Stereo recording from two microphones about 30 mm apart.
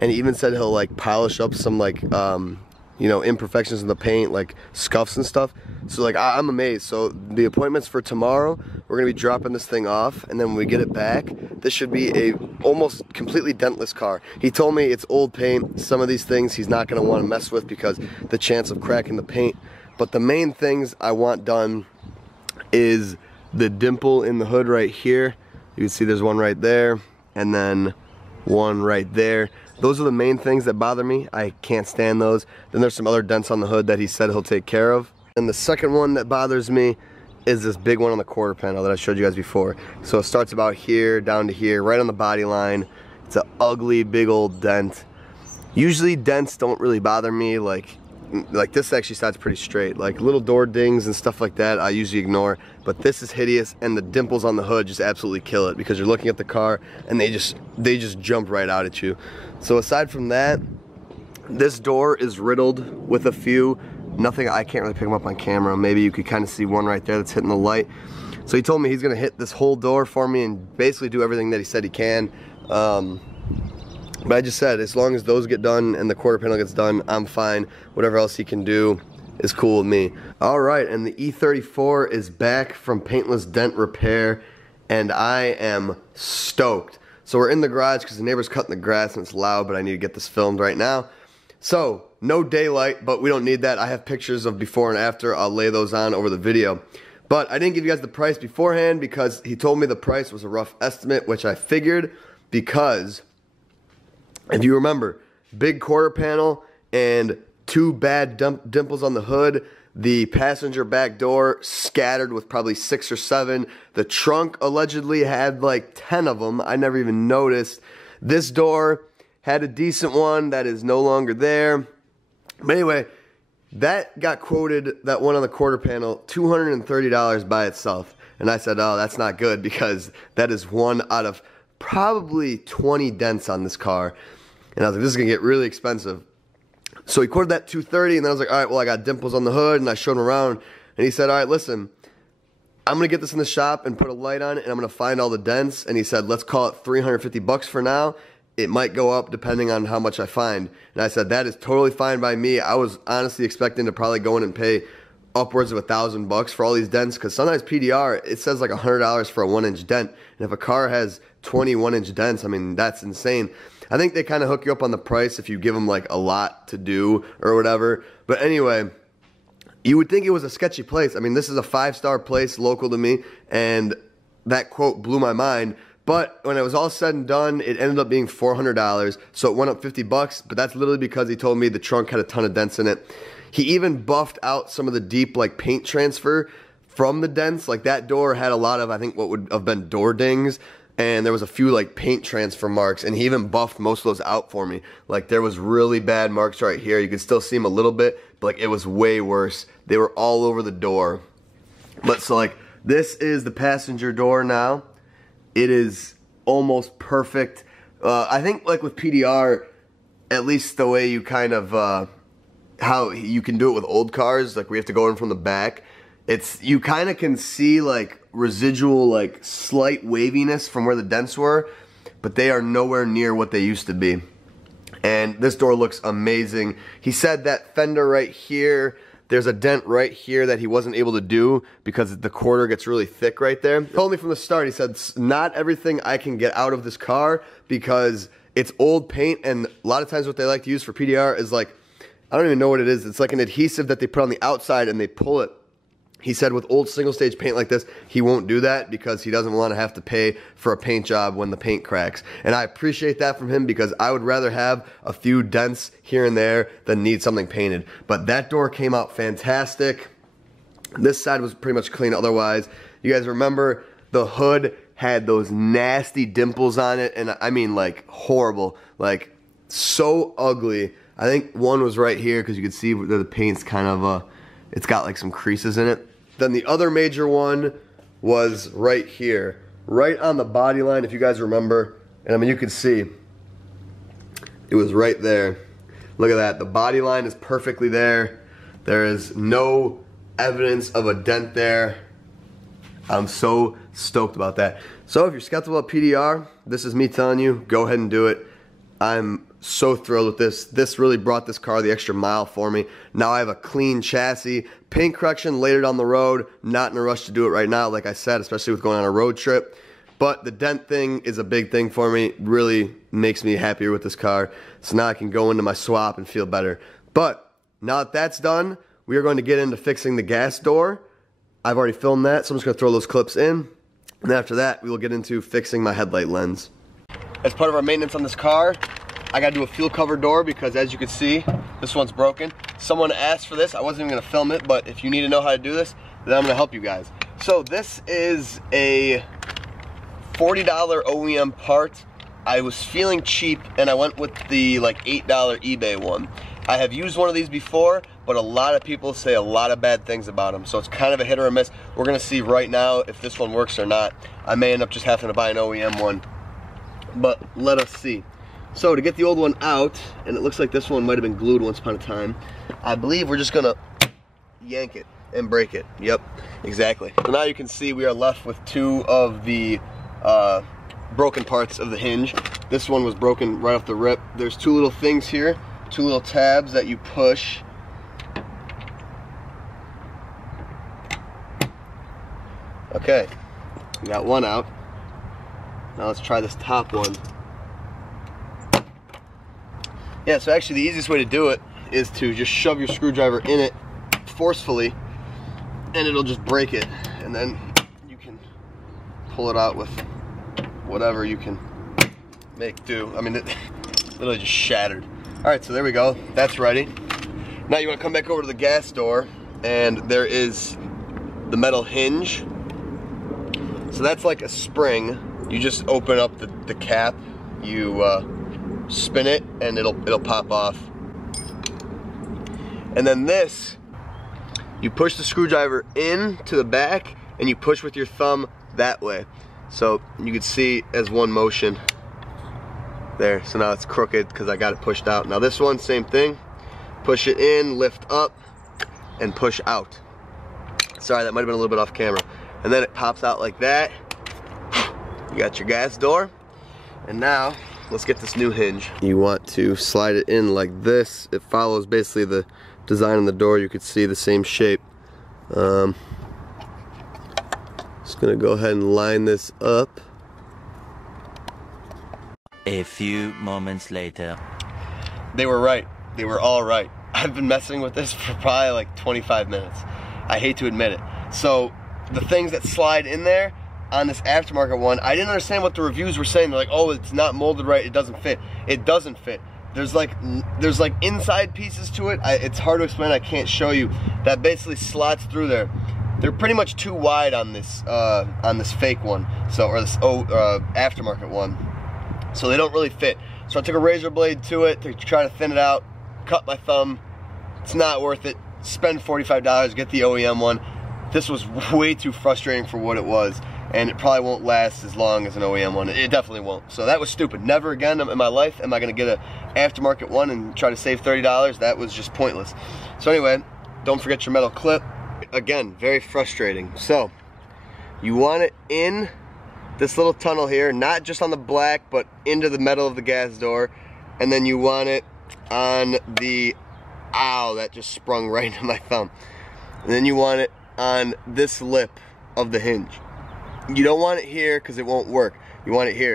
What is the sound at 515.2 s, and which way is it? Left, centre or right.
Speech, left.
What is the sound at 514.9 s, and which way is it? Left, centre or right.
Vehicle, centre.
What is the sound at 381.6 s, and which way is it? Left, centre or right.
Chop, centre.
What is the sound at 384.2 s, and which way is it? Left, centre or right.
Speech, centre.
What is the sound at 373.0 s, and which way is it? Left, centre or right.
Speech, centre.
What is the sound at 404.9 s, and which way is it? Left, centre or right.
Speech, centre.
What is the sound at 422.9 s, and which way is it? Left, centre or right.
Speech, left.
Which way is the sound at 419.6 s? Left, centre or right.
Left.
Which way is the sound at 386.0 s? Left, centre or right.
Centre.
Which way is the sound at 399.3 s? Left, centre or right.
Centre.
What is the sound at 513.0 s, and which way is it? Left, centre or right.
Speech, centre.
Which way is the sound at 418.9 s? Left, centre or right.
Left.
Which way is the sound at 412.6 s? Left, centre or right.
Centre.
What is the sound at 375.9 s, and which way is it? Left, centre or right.
Speech, left.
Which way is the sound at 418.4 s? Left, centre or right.
Centre.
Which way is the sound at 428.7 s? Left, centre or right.
Left.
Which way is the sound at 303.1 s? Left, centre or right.
Centre.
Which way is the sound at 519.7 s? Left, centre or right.
Centre.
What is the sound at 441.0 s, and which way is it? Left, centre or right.
Speech, left.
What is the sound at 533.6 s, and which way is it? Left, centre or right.
Speech, left.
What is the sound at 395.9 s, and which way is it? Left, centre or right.
Speech, centre.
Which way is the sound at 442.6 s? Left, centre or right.
Left.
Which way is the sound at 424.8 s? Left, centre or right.
Centre.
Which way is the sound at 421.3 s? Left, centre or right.
Centre.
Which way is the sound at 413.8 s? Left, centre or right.
Centre.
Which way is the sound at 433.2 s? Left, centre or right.
Left.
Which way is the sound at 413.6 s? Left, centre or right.
Centre.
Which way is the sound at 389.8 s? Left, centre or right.
Centre.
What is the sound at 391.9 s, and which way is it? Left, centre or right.
Speech, centre.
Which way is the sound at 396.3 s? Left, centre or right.
Centre.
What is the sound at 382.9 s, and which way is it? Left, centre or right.
Speech, centre.